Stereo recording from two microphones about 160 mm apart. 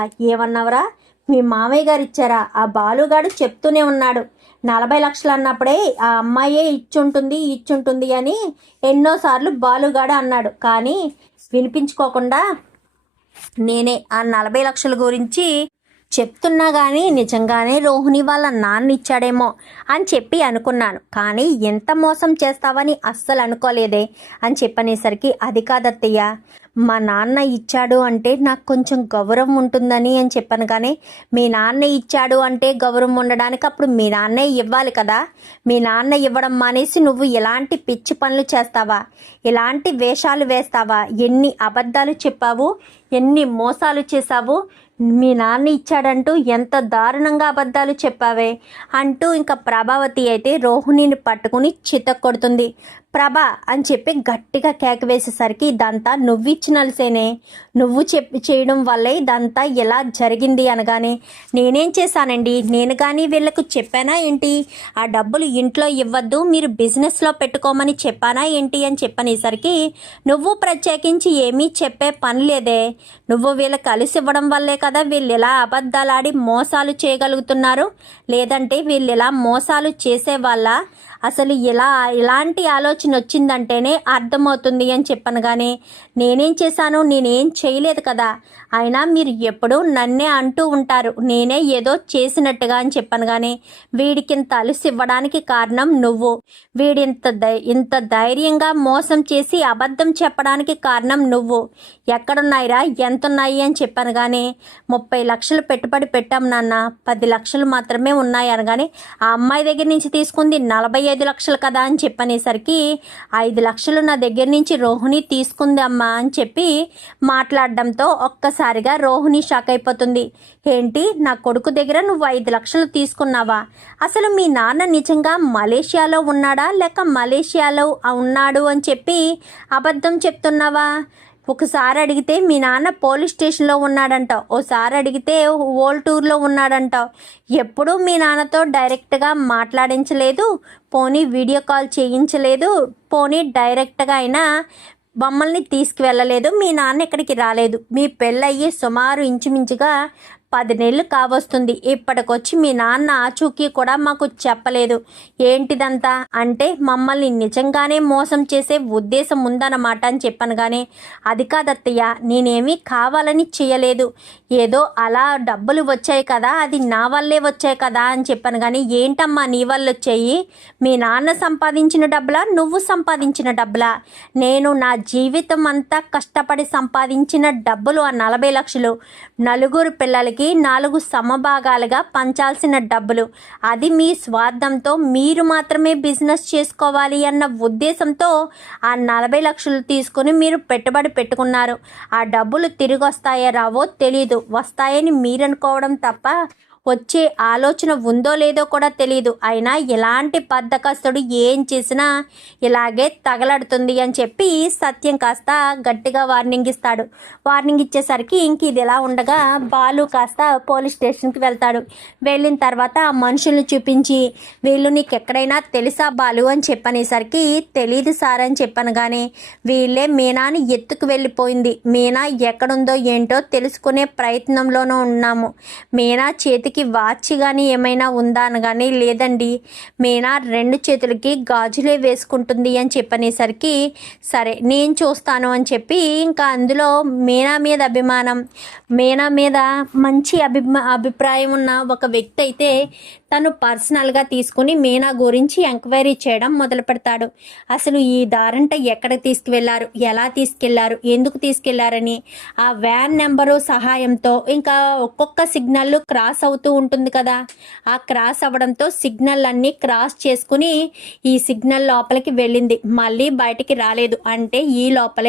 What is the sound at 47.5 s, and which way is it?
Speech, 5° left (ahead or behind).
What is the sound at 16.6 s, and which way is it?
Speech, centre (ahead or behind).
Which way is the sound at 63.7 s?
35° right (ahead or behind).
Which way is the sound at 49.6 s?
10° left (ahead or behind).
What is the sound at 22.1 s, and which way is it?
A woman's voice, 20° left (ahead or behind).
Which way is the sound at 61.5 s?
5° right (ahead or behind).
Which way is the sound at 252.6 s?
45° left (ahead or behind).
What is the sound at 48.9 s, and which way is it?
Speech, 5° right (ahead or behind).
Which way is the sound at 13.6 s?
35° right (ahead or behind).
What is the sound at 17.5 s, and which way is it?
A woman's voice, 15° right (ahead or behind).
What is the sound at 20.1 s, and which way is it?
A woman's voice, 5° left (ahead or behind).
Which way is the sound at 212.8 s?
10° left (ahead or behind).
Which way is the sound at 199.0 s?
Centre (ahead or behind).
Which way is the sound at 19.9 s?
5° right (ahead or behind).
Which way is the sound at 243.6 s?
50° left (ahead or behind).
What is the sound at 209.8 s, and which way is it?
A woman's voice, 5° left (ahead or behind).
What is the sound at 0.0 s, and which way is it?
A woman's voice, 20° right (ahead or behind).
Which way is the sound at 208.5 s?
10° right (ahead or behind).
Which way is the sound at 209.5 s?
15° left (ahead or behind).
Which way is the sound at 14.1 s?
15° right (ahead or behind).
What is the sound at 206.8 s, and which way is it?
Speech, 15° left (ahead or behind).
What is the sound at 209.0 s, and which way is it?
A woman's voice, centre (ahead or behind).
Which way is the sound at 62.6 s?
15° right (ahead or behind).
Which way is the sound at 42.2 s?
Centre (ahead or behind).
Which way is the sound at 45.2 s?
Centre (ahead or behind).